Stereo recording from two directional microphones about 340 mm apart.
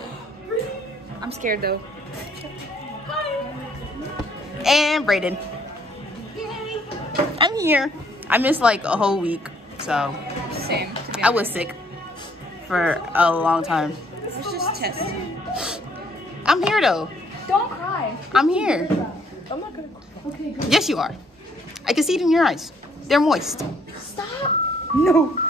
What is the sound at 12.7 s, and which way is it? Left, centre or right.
Speech, centre.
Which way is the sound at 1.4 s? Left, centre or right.
Right.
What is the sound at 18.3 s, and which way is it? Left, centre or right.
A woman's voice, centre.